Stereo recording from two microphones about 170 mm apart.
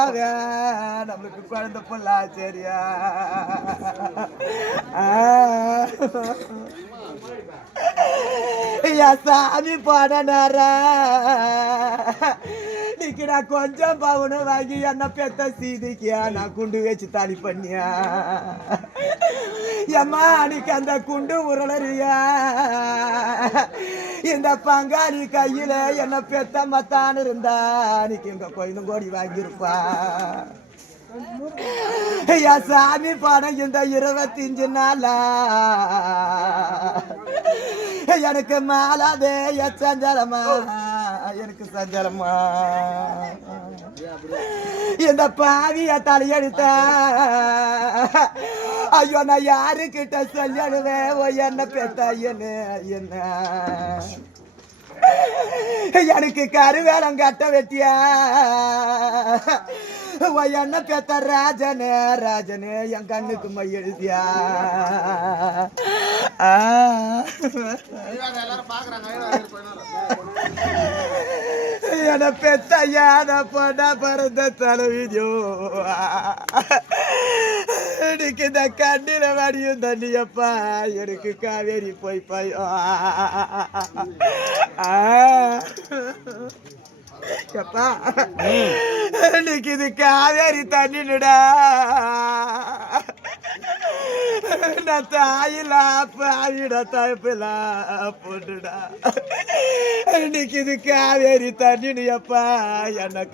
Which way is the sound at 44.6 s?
15° left (ahead or behind).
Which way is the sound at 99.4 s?
80° right.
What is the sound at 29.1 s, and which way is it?
Music, 20° left (ahead or behind).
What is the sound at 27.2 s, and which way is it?
Music, 15° left (ahead or behind).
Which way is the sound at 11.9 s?
15° left (ahead or behind).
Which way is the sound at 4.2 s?
15° left (ahead or behind).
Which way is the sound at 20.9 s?
20° left (ahead or behind).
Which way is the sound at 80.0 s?
20° right (ahead or behind).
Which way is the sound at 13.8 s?
20° left (ahead or behind).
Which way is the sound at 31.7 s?
20° left (ahead or behind).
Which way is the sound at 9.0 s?
35° left (ahead or behind).